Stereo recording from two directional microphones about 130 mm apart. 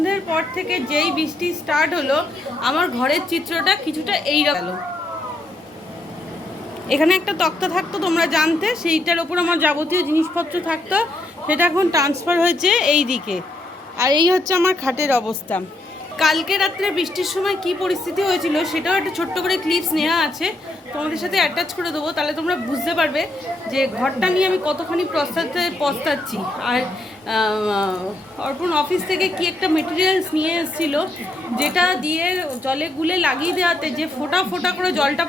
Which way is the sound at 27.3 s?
Centre (ahead or behind).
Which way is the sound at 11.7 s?
25° right (ahead or behind).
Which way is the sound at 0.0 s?
10° right (ahead or behind).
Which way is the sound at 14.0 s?
30° right (ahead or behind).